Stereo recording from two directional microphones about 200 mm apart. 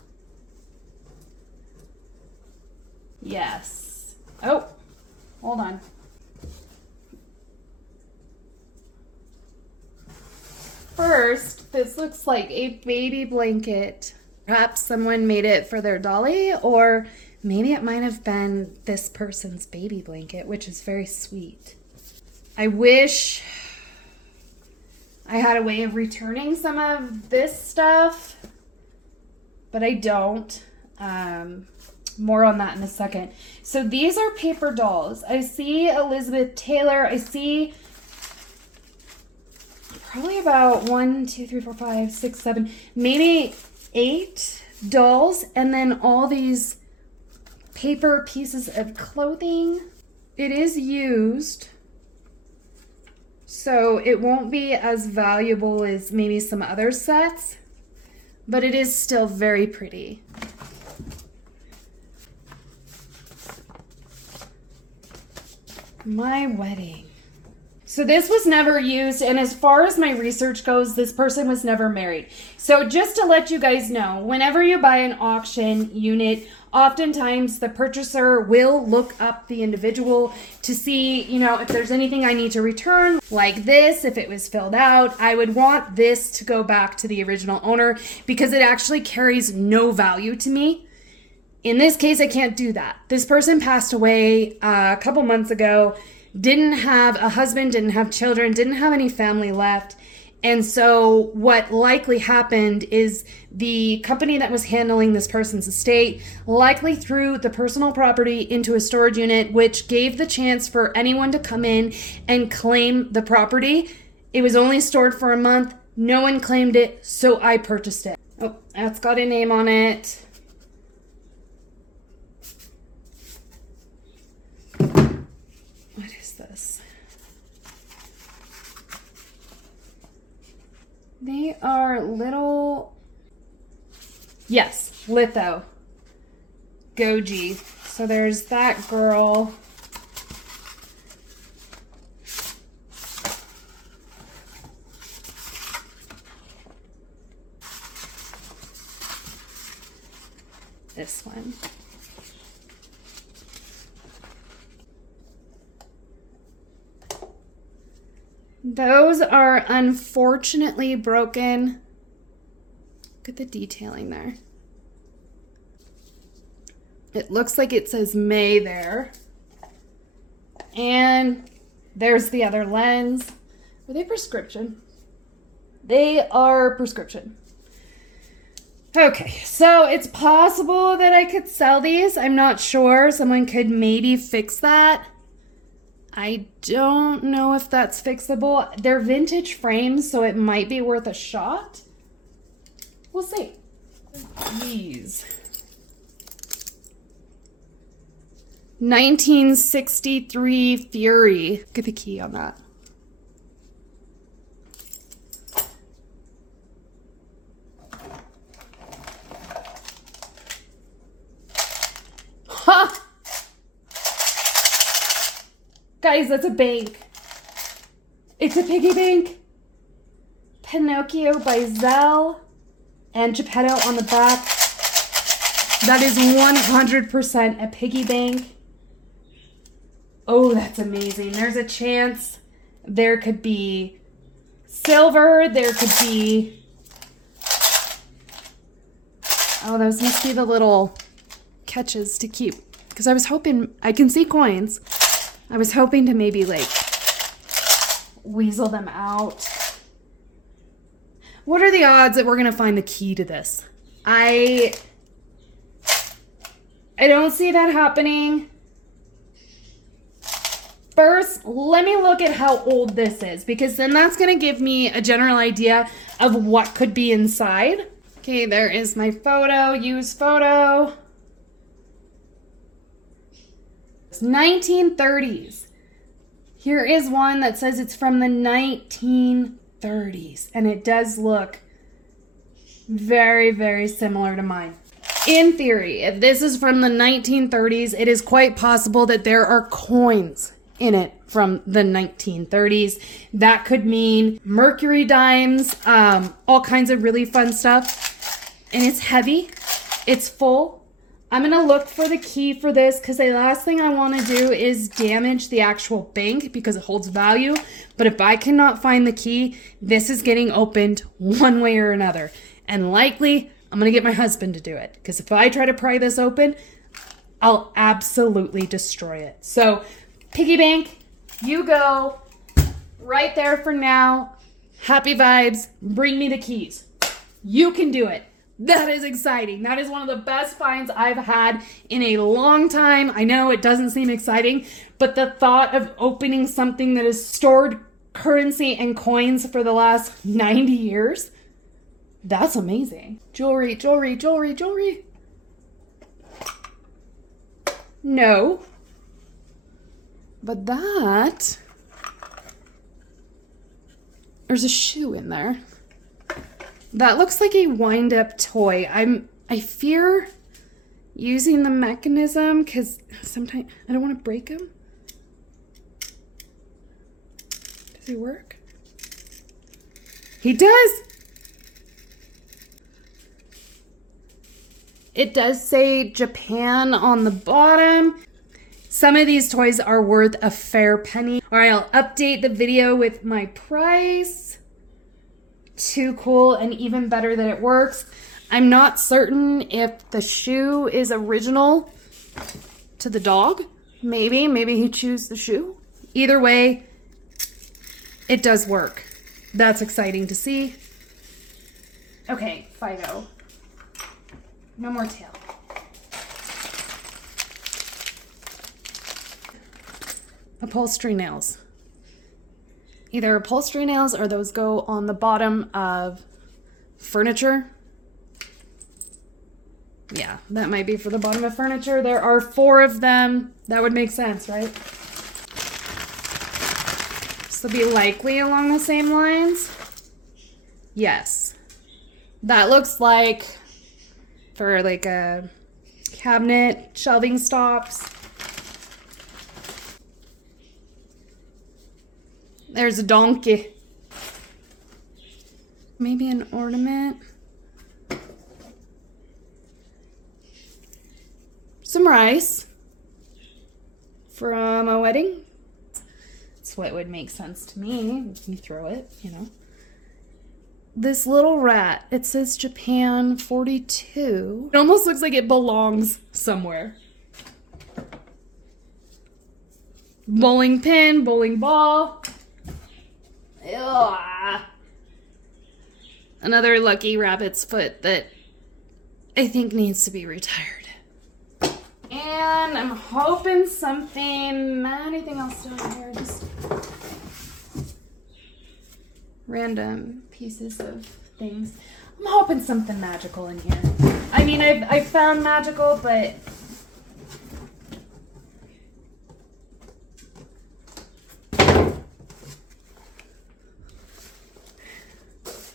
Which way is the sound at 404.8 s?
5° right (ahead or behind).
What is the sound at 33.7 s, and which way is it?
A woman's voice, 30° right (ahead or behind).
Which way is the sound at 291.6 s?
45° right (ahead or behind).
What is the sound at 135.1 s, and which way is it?
Speech, 35° right (ahead or behind).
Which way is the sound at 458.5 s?
35° right (ahead or behind).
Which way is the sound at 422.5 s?
45° right (ahead or behind).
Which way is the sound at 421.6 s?
15° right (ahead or behind).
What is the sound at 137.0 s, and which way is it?
Speech, 35° right (ahead or behind).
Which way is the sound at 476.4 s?
50° right (ahead or behind).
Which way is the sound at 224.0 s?
Centre (ahead or behind).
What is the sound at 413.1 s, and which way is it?
Speech, 40° right (ahead or behind).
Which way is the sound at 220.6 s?
30° right (ahead or behind).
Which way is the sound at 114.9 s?
45° right (ahead or behind).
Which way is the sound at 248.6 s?
25° right (ahead or behind).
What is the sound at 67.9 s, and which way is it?
A woman's voice, 40° right (ahead or behind).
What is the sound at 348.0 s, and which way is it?
Speech, 40° right (ahead or behind).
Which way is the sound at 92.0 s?
40° right (ahead or behind).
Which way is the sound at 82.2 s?
45° right (ahead or behind).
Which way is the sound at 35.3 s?
30° right (ahead or behind).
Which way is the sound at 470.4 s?
50° right (ahead or behind).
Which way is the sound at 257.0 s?
35° right (ahead or behind).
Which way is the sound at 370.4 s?
45° right (ahead or behind).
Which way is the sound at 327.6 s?
30° right (ahead or behind).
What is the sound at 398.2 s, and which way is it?
Speech, 45° right (ahead or behind).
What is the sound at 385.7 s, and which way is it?
Speech, 40° right (ahead or behind).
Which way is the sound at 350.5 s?
20° right (ahead or behind).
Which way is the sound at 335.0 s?
30° right (ahead or behind).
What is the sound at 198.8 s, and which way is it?
A woman's voice, 50° right (ahead or behind).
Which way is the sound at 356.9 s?
50° right (ahead or behind).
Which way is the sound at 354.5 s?
30° right (ahead or behind).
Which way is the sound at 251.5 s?
40° right (ahead or behind).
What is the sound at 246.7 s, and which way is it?
Typewriter, centre (ahead or behind).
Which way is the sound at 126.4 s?
45° right (ahead or behind).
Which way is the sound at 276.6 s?
35° right (ahead or behind).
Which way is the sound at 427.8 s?
50° right (ahead or behind).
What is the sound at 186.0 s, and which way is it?
A woman's voice, 40° right (ahead or behind).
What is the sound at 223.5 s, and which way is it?
A woman's voice, 30° right (ahead or behind).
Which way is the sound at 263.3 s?
40° right (ahead or behind).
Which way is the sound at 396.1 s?
45° right (ahead or behind).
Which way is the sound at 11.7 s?
30° right (ahead or behind).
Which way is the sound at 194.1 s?
10° right (ahead or behind).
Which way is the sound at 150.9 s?
45° right (ahead or behind).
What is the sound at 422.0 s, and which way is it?
Speech, 30° right (ahead or behind).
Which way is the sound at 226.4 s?
50° right (ahead or behind).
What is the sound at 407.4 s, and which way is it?
Crumpling, 5° left (ahead or behind).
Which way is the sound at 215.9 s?
25° right (ahead or behind).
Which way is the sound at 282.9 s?
35° right (ahead or behind).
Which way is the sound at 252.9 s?
40° right (ahead or behind).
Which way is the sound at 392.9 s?
45° right (ahead or behind).